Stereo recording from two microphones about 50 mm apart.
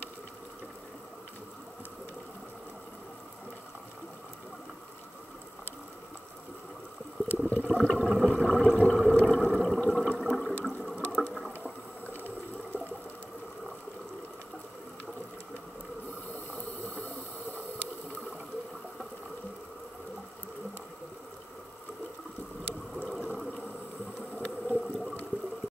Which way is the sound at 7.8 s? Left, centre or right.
Centre.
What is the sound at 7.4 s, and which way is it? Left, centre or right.
Water, left.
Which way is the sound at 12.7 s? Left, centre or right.
Left.